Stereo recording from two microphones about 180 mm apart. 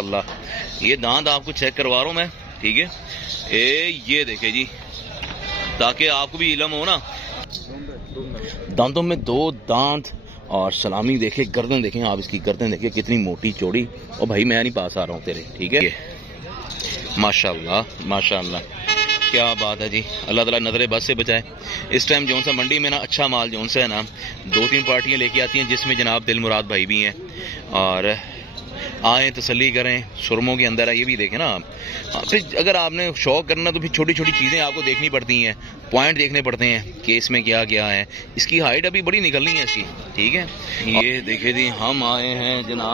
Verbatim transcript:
अल्लाह। ये दांत आपको चेक करवा रहा हूँ मैं, ठीक है। ए ये देखे जी, ताकि आपको भी इल्म हो ना। दांतों में दो दांत और सलामी देखे, गर्दन देखें आप, इसकी गर्दन देखिए कितनी मोटी चौड़ी। और भाई मैं नहीं पास आ रहा हूँ तेरे, ठीक है। माशाल्लाह माशाल्लाह, क्या बात है जी। अल्लाह ताला नजरे बस से बचाए। इस टाइम जो सा मंडी में ना अच्छा माल जो सा है ना, दो तीन पार्टियां लेके आती हैं, जिसमें जनाब दिल मुराद भाई भी हैं। और आए तसल्ली करें, सुरमों के अंदर है, ये भी देखें ना आप। फिर अगर आपने शौक करना तो फिर छोटी छोटी चीज़ें आपको देखनी पड़ती हैं, पॉइंट देखने पड़ते हैं कि इसमें क्या क्या है। इसकी हाइट अभी बड़ी निकलनी है इसकी, ठीक है। ये देखे जी, हम आए हैं जनाब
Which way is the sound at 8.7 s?
Centre (ahead or behind).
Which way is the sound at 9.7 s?
15° right (ahead or behind).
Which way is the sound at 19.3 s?
25° left (ahead or behind).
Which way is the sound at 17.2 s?
20° left (ahead or behind).